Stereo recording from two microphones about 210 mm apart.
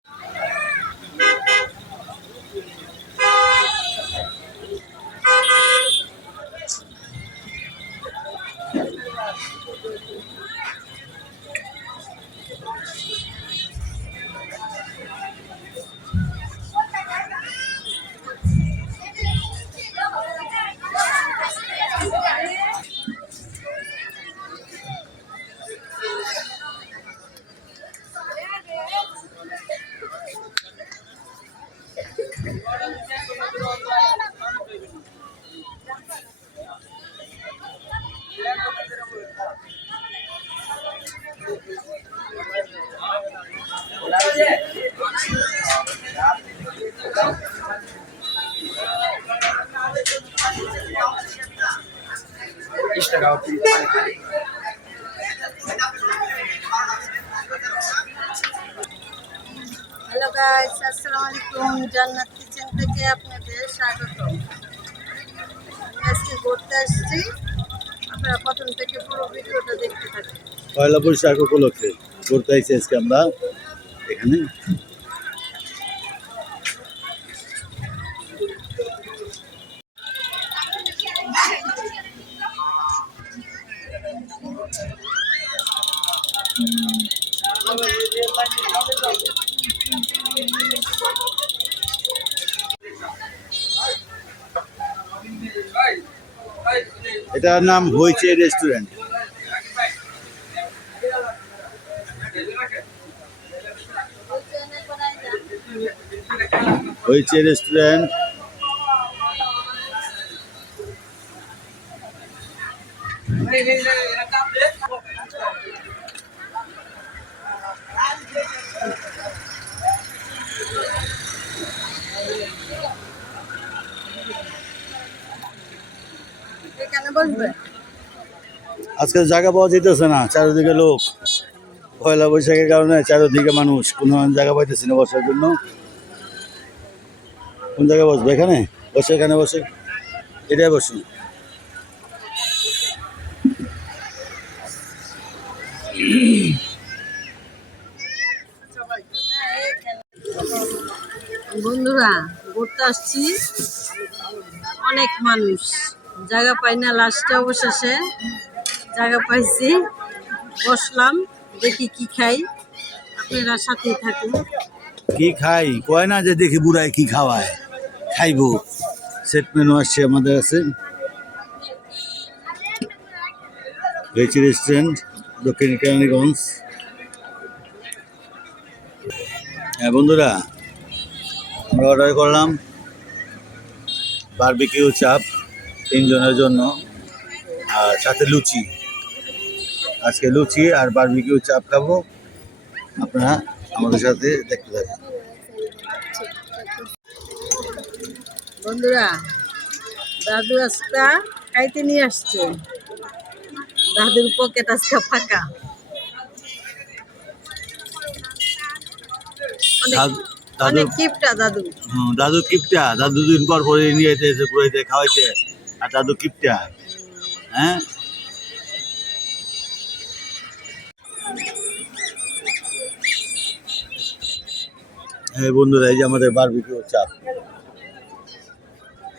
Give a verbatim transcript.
Hello guys, আসসালামু আলাইকুম। জান্নাত কিচেন থেকে আপনাদের স্বাগত। আজকে ঘুরতে আসছি, আপনারা প্রথম থেকে পুরো ভিডিওটা দেখতে থাকুন। পয়লা বৈশাখ উপলক্ষে ঘুরতে আইছি আজকে আমরা এখানে। এটার নাম হইচে রেস্টুরেন্ট। হইচে রেস্টুরেন্ট আজকে জায়গা পাওয়া যেতেছে না, চারিদিকে লোক। পয়লা বৈশাখের কারণে চারিদিকে মানুষ, কোনো জায়গা পাইতেছি না বসার জন্য। কোন জায়গায় বসবে? এখানে বসে, এখানে বসে, এটাই বসুন। বন্ধুরা, ঘুরতে আসছি, অনেক মানুষ, জায়গা পাই না। লাস্টে অবশেষে জায়গা পাইছি, বসলাম, দেখি কি খাই। আপনারা সাথেই থাকুন। কি খাই কয় না যে দেখি বুড়াই কি খাওয়ায়, খাইবো। সেট মেনু আসছে আমাদের কাছে। হইচে রেস্টুরেন্ট, দক্ষিণ কেরানীগঞ্জ। হ্যাঁ বন্ধুরা, আমরা অর্ডার করলাম বারবিকিউ চাপ তিনজনের জন্য, আর সাথে লুচি। আজকে লুচি আর বারবিকিউ চাপ খাবো। আপনারা আমাদের সাথে দেখতে থাকুন। বন্ধুরা, দাদু আজকা খাইতে নিয়ে আসছে। দাদুর পকেট আজকা ফাঁকা। অনেক কিপটা দাদু। দাদু কিপটা, দাদু দিন পর পরে নিয়ে যেতে পুরাইতে খাওয়াইতে। আর দাদু কিপটা। হ্যাঁ, হ্যাঁ বন্ধুরা, এই যে আমাদের বারবিকিউ চাপ।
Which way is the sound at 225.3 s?
5° right (ahead or behind).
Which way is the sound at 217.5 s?
Centre (ahead or behind).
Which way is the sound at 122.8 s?
50° right (ahead or behind).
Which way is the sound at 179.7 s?
Centre (ahead or behind).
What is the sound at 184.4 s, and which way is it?
Speech, 5° right (ahead or behind).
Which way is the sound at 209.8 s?
5° right (ahead or behind).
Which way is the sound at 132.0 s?
10° left (ahead or behind).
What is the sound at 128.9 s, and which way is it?
A man's voice, 5° left (ahead or behind).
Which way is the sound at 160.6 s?
Centre (ahead or behind).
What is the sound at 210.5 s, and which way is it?
Speech, 5° right (ahead or behind).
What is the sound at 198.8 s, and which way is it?
Speech, 5° right (ahead or behind).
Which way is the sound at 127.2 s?
10° right (ahead or behind).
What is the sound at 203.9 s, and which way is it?
Speech, 5° right (ahead or behind).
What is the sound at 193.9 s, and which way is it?
Speech, centre (ahead or behind).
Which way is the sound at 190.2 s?
5° right (ahead or behind).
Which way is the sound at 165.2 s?
5° left (ahead or behind).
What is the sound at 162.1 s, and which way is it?
Speech, centre (ahead or behind).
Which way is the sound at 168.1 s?
5° right (ahead or behind).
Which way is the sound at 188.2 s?
5° right (ahead or behind).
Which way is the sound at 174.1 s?
5° right (ahead or behind).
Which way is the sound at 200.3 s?
5° right (ahead or behind).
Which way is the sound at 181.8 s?
5° left (ahead or behind).